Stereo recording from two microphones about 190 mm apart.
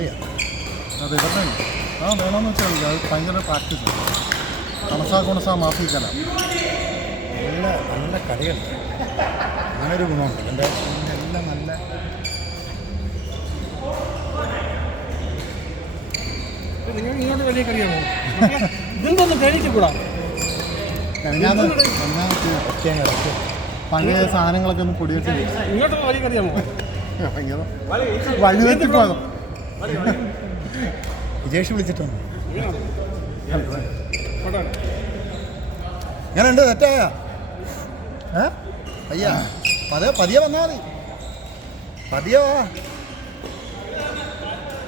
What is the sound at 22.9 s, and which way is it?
Speech, 40° right (ahead or behind).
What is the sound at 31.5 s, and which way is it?
Speech, 50° right (ahead or behind).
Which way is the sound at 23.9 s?
25° left (ahead or behind).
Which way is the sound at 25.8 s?
40° left (ahead or behind).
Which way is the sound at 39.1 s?
55° right (ahead or behind).